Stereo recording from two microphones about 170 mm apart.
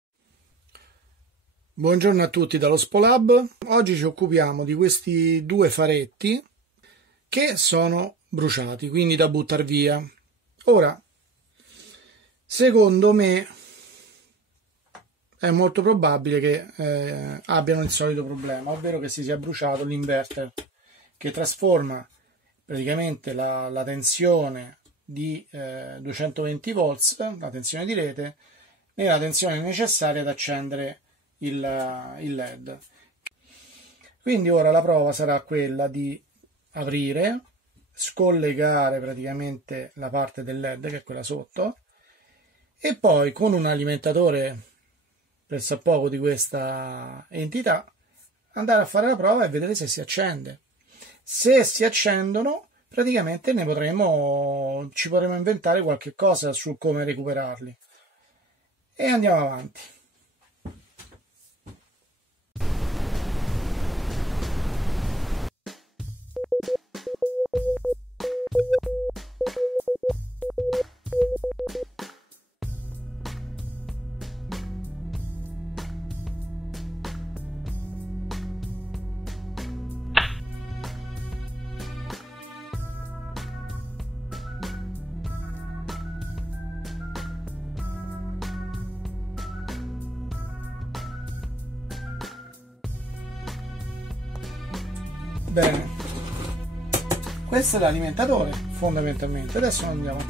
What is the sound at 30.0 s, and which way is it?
Speech, 50° right (ahead or behind).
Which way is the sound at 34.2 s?
55° right (ahead or behind).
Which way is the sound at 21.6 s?
60° right (ahead or behind).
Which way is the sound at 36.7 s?
65° right (ahead or behind).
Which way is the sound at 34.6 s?
75° right (ahead or behind).